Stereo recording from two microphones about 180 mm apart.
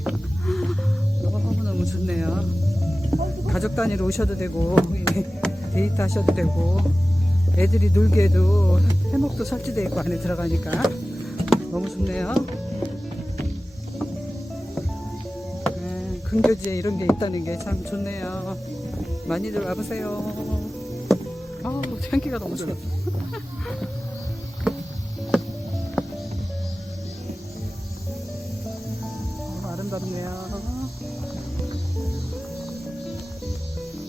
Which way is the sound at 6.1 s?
Centre (ahead or behind).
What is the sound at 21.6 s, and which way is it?
Speech, 5° left (ahead or behind).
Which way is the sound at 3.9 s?
15° left (ahead or behind).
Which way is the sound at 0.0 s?
Centre (ahead or behind).